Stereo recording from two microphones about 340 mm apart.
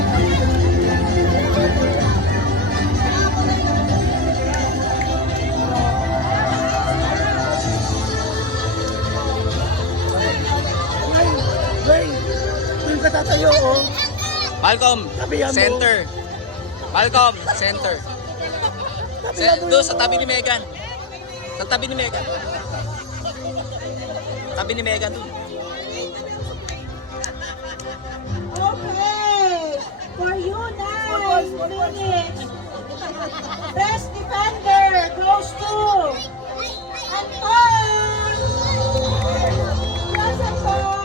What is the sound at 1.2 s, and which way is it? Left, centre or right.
Music, right.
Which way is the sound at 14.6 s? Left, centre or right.
Centre.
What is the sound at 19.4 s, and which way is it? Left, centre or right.
A man's voice, centre.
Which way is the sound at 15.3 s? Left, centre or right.
Centre.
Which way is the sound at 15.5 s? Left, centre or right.
Centre.